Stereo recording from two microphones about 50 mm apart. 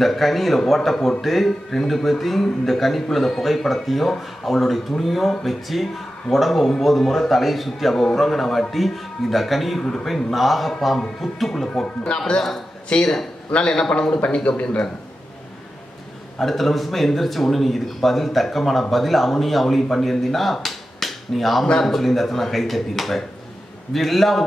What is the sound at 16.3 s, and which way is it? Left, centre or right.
Speech, centre.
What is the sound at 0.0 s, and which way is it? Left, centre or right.
A man's voice, centre.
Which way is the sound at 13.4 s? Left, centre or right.
Left.